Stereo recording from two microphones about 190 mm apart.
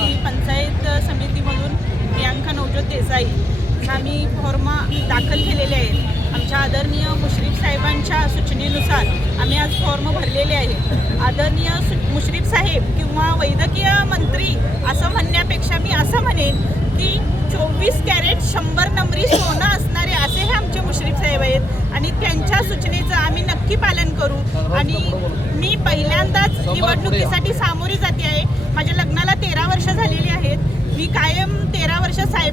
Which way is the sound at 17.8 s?
5° right (ahead or behind).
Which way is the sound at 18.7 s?
5° right (ahead or behind).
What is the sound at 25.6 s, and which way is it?
Speech, centre (ahead or behind).